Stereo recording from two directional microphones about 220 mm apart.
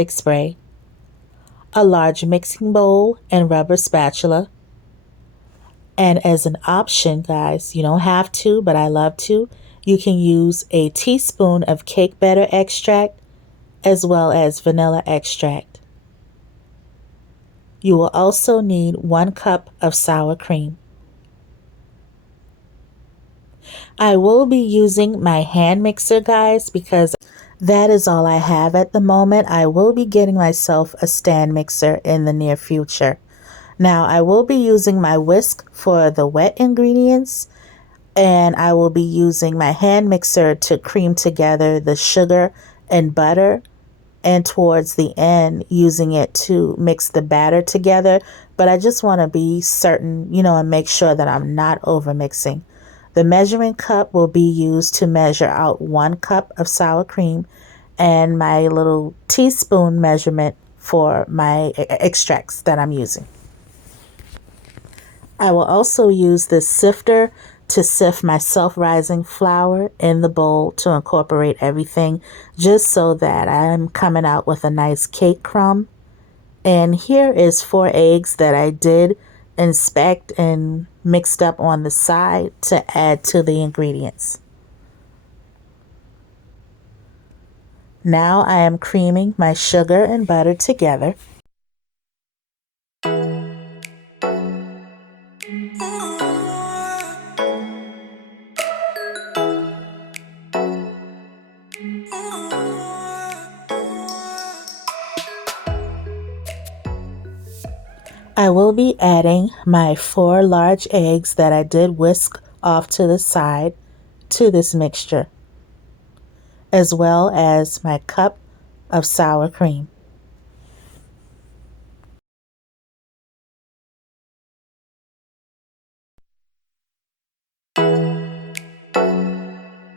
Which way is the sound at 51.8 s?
30° left (ahead or behind).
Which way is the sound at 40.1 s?
30° left (ahead or behind).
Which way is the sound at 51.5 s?
15° left (ahead or behind).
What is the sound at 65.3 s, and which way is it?
Speech, 30° left (ahead or behind).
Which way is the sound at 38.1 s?
15° left (ahead or behind).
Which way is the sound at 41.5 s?
30° left (ahead or behind).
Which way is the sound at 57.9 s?
10° left (ahead or behind).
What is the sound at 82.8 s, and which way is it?
Speech, 20° left (ahead or behind).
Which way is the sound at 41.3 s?
15° left (ahead or behind).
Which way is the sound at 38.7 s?
30° left (ahead or behind).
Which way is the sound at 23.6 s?
30° left (ahead or behind).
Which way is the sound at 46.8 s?
15° left (ahead or behind).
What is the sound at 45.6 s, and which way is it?
Speech, 30° left (ahead or behind).